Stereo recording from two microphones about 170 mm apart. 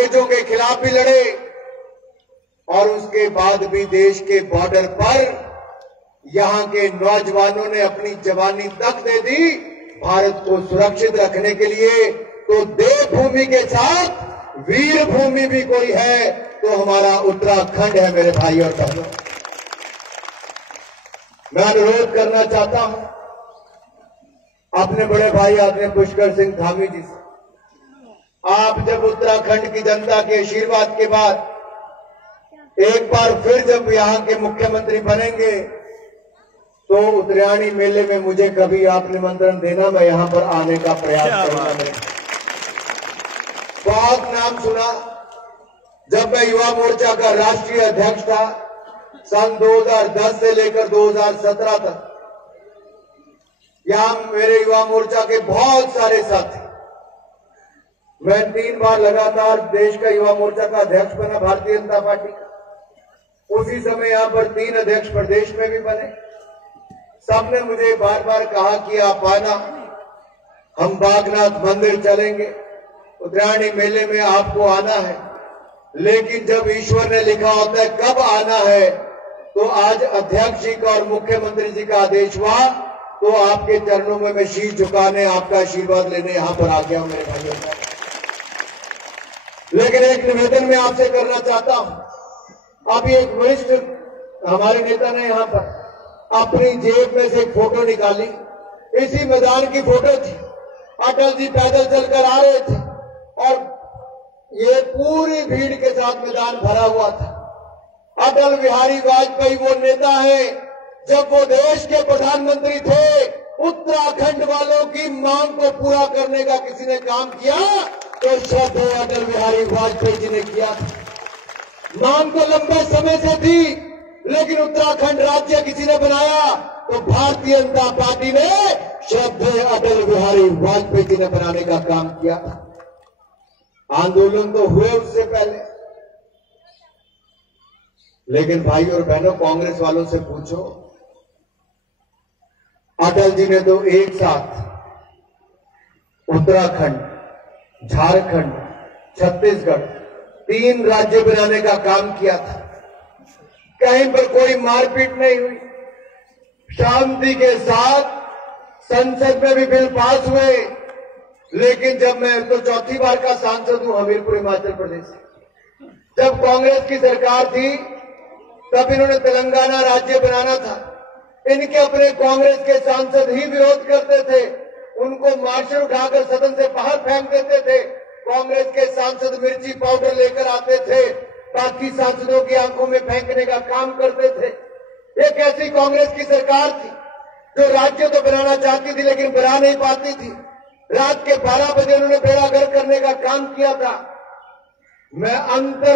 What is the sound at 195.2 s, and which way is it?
A man's voice, 55° left (ahead or behind).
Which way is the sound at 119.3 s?
40° left (ahead or behind).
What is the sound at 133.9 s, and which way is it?
A man's voice, 40° left (ahead or behind).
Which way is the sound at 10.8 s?
65° left (ahead or behind).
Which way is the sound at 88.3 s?
45° left (ahead or behind).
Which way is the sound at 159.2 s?
80° left.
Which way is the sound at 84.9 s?
60° left (ahead or behind).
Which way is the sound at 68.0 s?
65° left (ahead or behind).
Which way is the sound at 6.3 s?
65° left (ahead or behind).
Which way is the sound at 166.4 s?
55° left (ahead or behind).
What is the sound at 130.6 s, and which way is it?
A man's voice, 40° left (ahead or behind).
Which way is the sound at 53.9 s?
60° left (ahead or behind).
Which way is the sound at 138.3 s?
40° left (ahead or behind).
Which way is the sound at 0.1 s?
65° left (ahead or behind).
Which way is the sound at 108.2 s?
40° left (ahead or behind).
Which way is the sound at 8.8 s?
65° left (ahead or behind).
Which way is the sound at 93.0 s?
40° left (ahead or behind).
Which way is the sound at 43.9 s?
40° left (ahead or behind).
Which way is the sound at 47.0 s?
65° left (ahead or behind).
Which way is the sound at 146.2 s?
70° left (ahead or behind).